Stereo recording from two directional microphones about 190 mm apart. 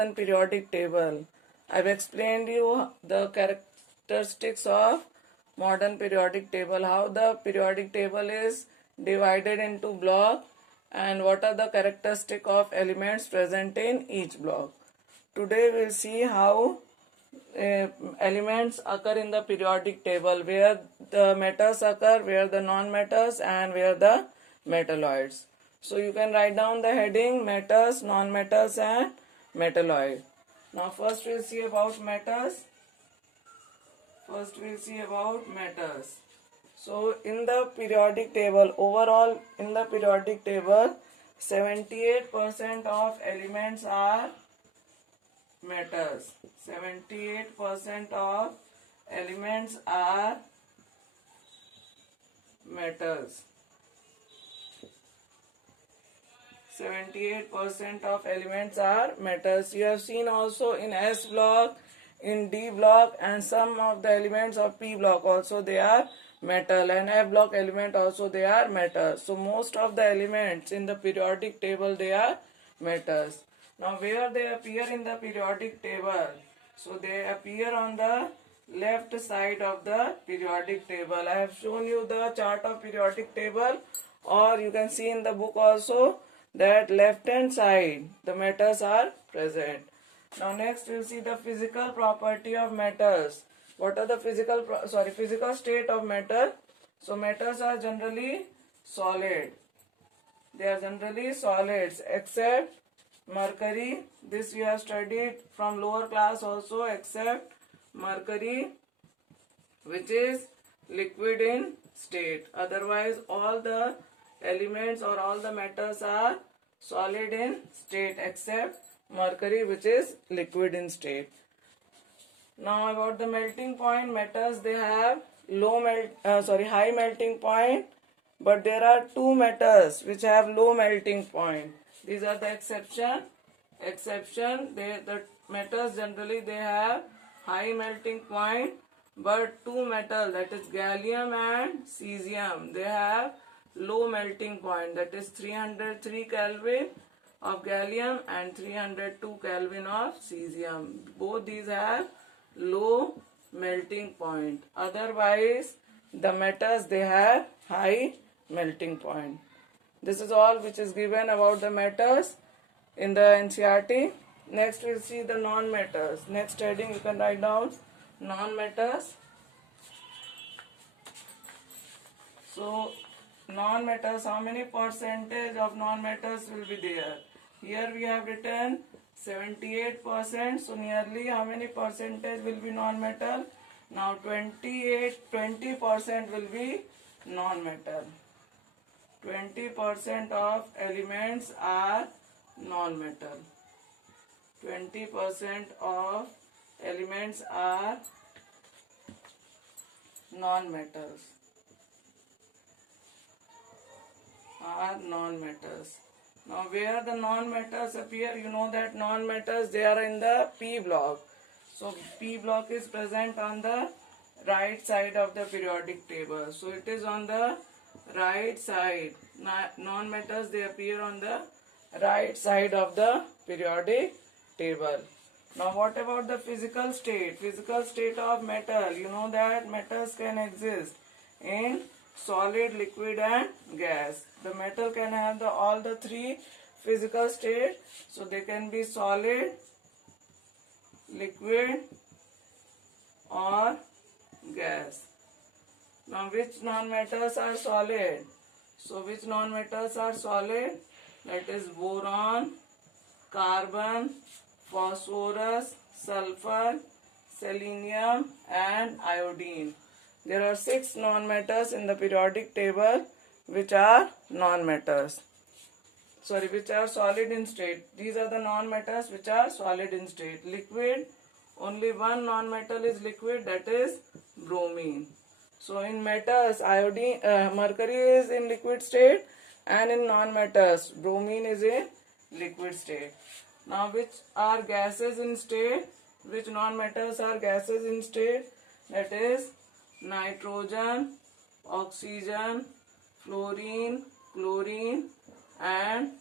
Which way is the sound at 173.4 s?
40° left (ahead or behind).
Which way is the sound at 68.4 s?
65° left (ahead or behind).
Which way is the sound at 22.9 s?
40° left (ahead or behind).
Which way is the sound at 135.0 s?
25° left (ahead or behind).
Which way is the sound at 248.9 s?
30° left (ahead or behind).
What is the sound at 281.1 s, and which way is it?
Speech, 45° left (ahead or behind).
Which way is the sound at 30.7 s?
45° left (ahead or behind).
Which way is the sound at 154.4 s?
30° left (ahead or behind).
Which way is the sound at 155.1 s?
45° left (ahead or behind).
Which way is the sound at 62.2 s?
55° left (ahead or behind).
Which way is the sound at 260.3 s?
45° left (ahead or behind).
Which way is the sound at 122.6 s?
45° left (ahead or behind).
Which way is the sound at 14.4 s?
40° left (ahead or behind).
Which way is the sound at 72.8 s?
50° left (ahead or behind).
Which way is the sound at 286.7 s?
45° left (ahead or behind).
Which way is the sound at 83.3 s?
50° left (ahead or behind).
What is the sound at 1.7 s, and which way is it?
Speech, 65° left (ahead or behind).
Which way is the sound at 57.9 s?
45° left (ahead or behind).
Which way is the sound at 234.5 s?
30° left (ahead or behind).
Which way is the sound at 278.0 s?
55° left (ahead or behind).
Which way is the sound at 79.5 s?
40° left (ahead or behind).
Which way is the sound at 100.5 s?
35° left (ahead or behind).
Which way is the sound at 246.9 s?
45° left (ahead or behind).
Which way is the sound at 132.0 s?
40° left (ahead or behind).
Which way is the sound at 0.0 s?
45° left (ahead or behind).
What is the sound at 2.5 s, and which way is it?
Speech, 40° left (ahead or behind).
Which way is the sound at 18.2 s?
10° left (ahead or behind).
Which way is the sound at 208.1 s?
45° left (ahead or behind).